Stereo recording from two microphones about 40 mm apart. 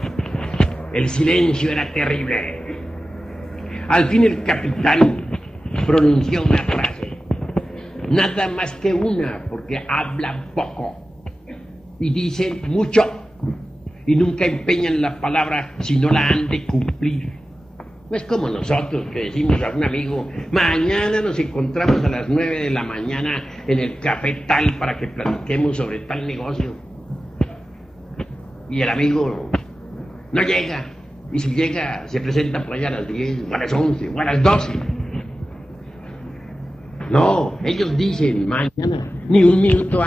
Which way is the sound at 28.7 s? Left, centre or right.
Centre.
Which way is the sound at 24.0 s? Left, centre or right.
Left.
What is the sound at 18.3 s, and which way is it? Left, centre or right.
Speech, centre.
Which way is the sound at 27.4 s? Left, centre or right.
Centre.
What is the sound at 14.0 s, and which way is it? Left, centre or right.
Speech, centre.